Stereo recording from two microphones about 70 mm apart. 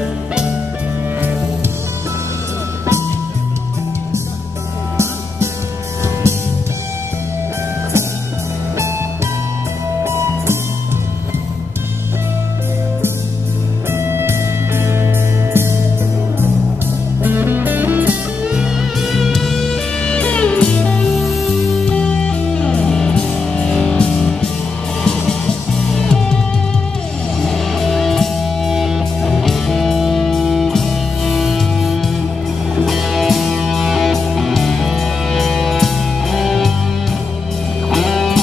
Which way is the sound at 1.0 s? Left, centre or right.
Right.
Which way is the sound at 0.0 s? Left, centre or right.
Centre.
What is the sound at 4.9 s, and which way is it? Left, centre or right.
Music, right.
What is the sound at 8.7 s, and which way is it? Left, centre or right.
Music, right.